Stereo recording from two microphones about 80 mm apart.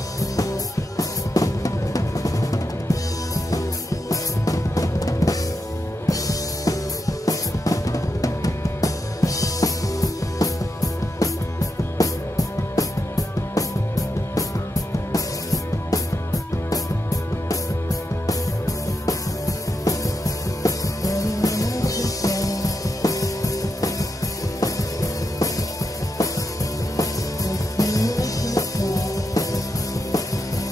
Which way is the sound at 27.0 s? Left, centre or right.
Left.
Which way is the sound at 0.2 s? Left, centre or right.
Left.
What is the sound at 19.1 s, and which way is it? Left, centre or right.
Music, left.